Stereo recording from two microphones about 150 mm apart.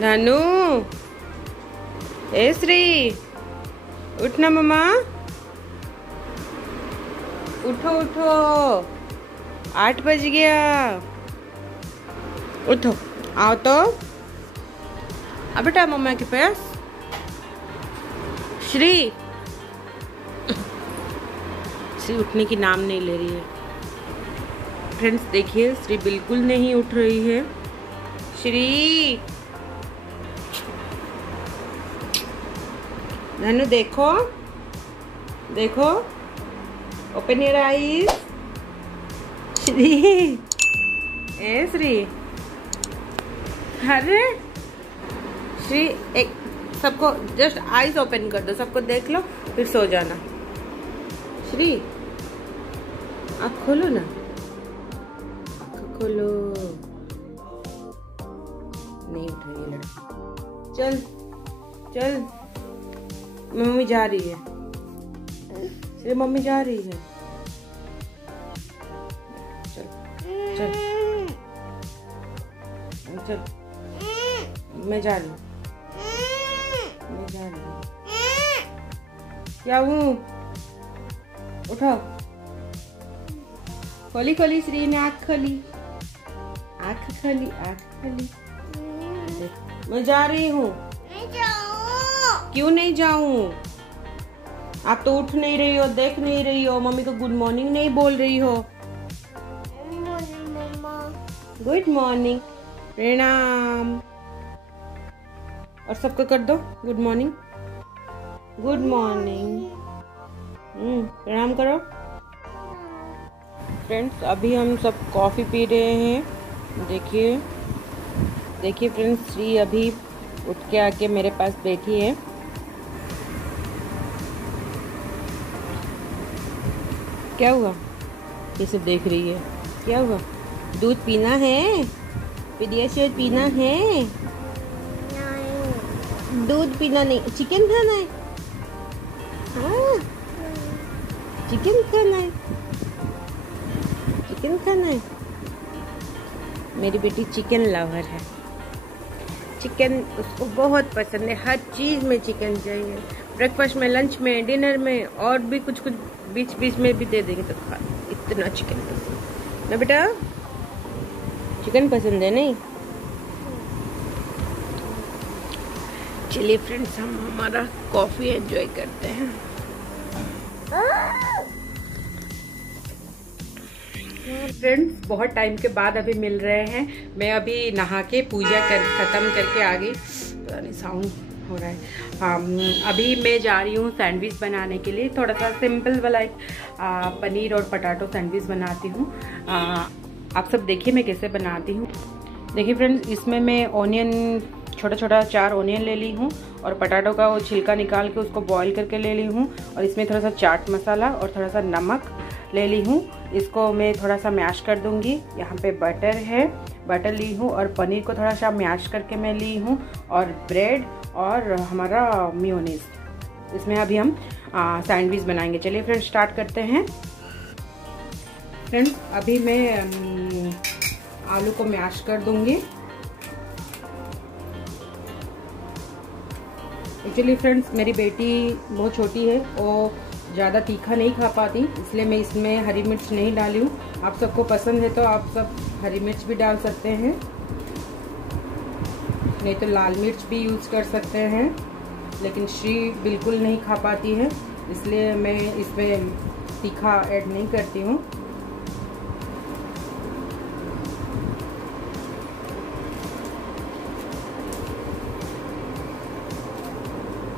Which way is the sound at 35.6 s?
Centre (ahead or behind).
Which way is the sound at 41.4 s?
10° right (ahead or behind).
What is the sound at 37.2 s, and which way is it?
Speech, centre (ahead or behind).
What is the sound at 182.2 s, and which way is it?
A woman's voice, centre (ahead or behind).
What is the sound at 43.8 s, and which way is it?
A woman's voice, 15° left (ahead or behind).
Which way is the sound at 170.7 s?
25° left (ahead or behind).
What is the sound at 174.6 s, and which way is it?
Speech, 15° left (ahead or behind).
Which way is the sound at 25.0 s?
Centre (ahead or behind).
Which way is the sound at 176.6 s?
Centre (ahead or behind).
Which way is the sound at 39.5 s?
Centre (ahead or behind).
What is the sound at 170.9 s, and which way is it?
Music, 30° left (ahead or behind).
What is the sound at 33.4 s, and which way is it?
Speech, 5° right (ahead or behind).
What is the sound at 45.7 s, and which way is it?
A woman's voice, 10° left (ahead or behind).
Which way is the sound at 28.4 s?
5° right (ahead or behind).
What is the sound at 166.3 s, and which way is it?
A woman's voice, 5° right (ahead or behind).